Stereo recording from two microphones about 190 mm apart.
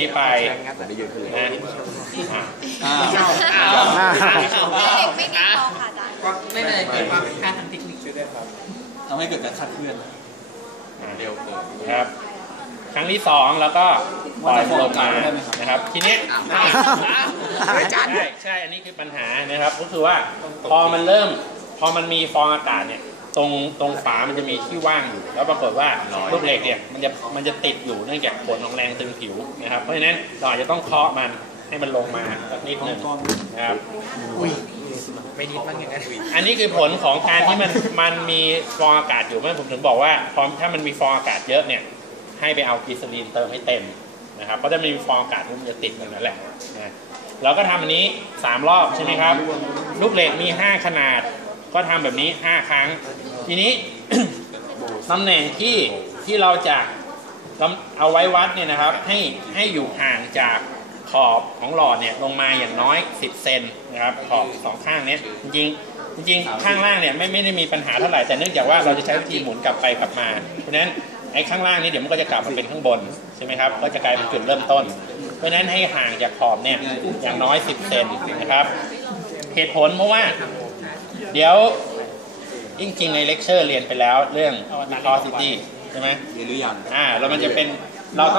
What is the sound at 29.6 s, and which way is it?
Speech, 40° right (ahead or behind).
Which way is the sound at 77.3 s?
35° right (ahead or behind).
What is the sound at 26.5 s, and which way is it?
Speech, 40° right (ahead or behind).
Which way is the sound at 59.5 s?
45° right (ahead or behind).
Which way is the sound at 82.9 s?
30° right (ahead or behind).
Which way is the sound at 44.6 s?
40° right (ahead or behind).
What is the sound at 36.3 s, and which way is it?
Speech, 40° right (ahead or behind).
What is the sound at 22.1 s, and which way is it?
Speech, 30° right (ahead or behind).